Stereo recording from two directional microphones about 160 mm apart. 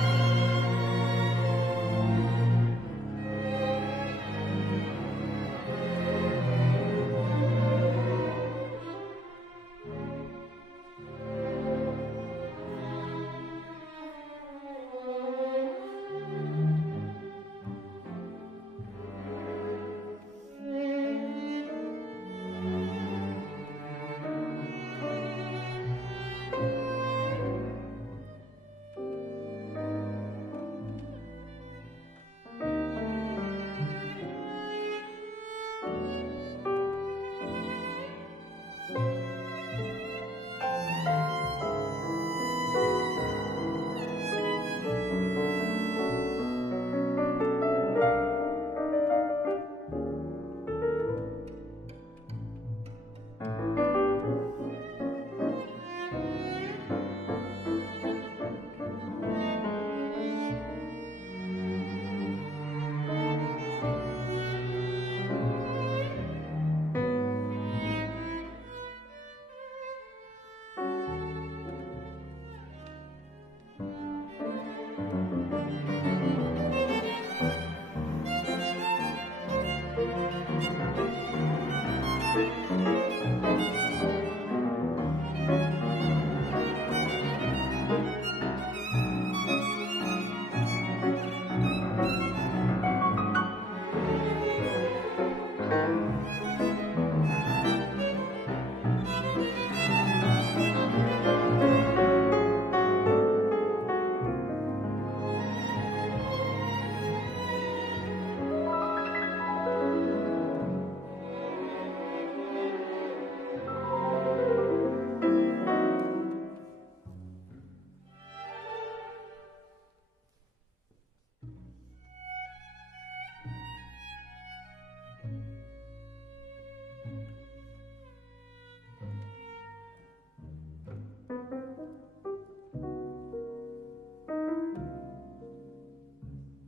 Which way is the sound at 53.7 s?
10° left (ahead or behind).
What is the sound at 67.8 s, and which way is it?
Music, 50° right (ahead or behind).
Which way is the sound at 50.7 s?
15° left (ahead or behind).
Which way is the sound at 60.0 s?
45° right (ahead or behind).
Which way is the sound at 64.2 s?
45° right (ahead or behind).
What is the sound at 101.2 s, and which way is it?
Music, 10° left (ahead or behind).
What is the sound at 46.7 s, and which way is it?
Music, 10° left (ahead or behind).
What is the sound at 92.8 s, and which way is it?
Music, 10° left (ahead or behind).